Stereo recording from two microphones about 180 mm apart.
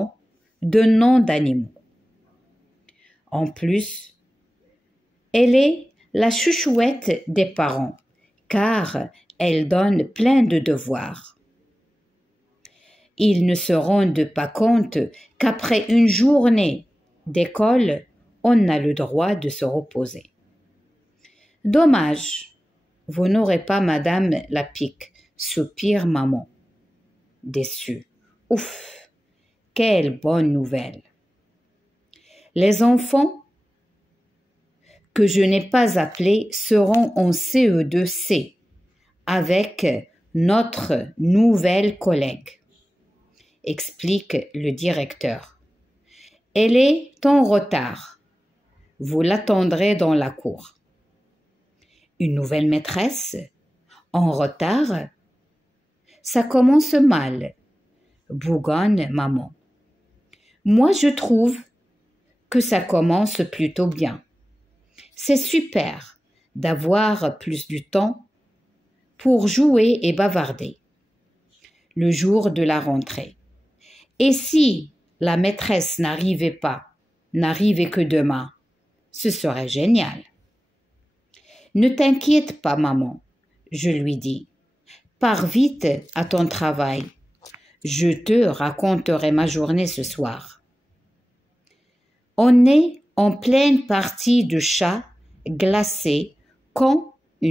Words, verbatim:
de noms d'animaux. En plus, elle est la chouchouette des parents, car elle donne plein de devoirs. Ils ne se rendent pas compte qu'après une journée d'école, on a le droit de se reposer. Dommage, vous n'aurez pas Madame la Pique, soupire maman. Déçue. Ouf, quelle bonne nouvelle. Les enfants que je n'ai pas appelés seront en C E deux C avec notre nouvelle collègue, explique le directeur. Elle est en retard. Vous l'attendrez dans la cour. Une nouvelle maîtresse? En retard? Ça commence mal, bougonne maman. Moi, je trouve que ça commence plutôt bien. C'est super d'avoir plus du temps pour jouer et bavarder le jour de la rentrée. Et si la maîtresse n'arrivait pas, n'arrivait que demain, ce serait génial. Ne t'inquiète pas, maman, je lui dis. Pars vite à ton travail. Je te raconterai ma journée ce soir. On est en pleine partie de chat glacé quand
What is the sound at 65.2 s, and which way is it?
Speech, centre (ahead or behind).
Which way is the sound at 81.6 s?
Centre (ahead or behind).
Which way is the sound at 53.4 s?
Centre (ahead or behind).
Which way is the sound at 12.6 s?
5° left (ahead or behind).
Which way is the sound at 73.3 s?
40° left (ahead or behind).